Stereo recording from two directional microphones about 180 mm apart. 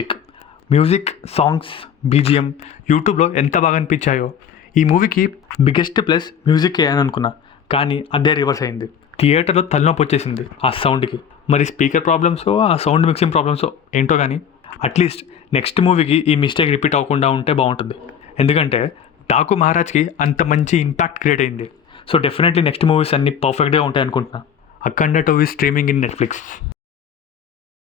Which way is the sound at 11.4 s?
40° left (ahead or behind).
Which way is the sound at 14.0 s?
40° left (ahead or behind).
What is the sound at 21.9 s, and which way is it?
Speech, 30° left (ahead or behind).